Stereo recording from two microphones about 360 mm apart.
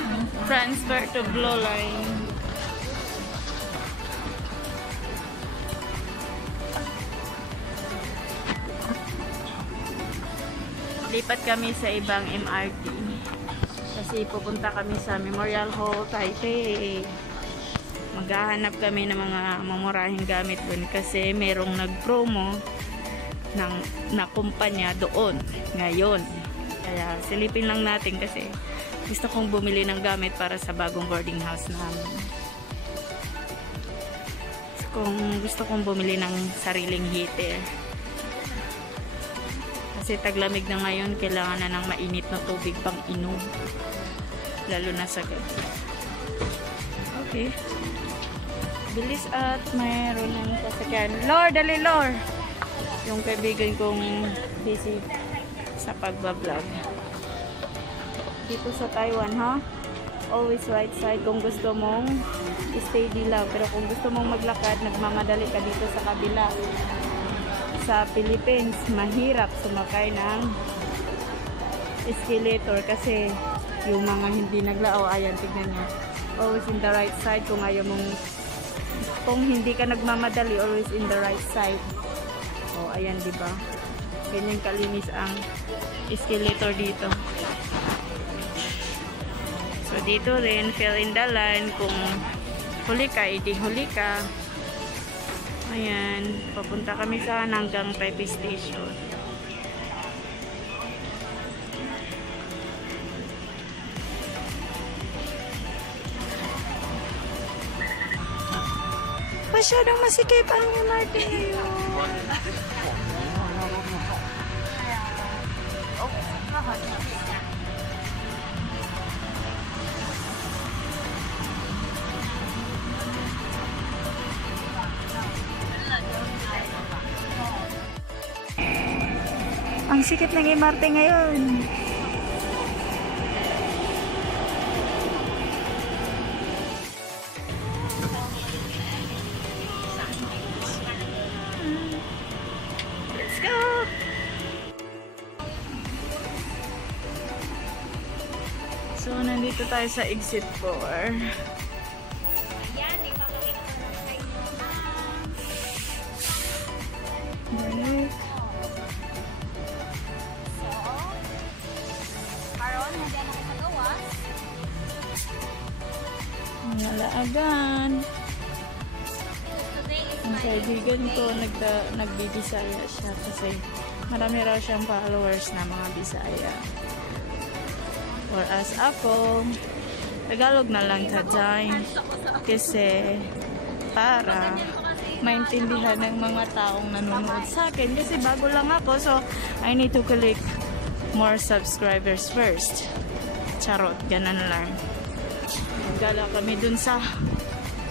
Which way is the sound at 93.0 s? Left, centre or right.
Centre.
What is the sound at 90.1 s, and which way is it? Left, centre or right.
Speech, left.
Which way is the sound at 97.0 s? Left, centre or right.
Centre.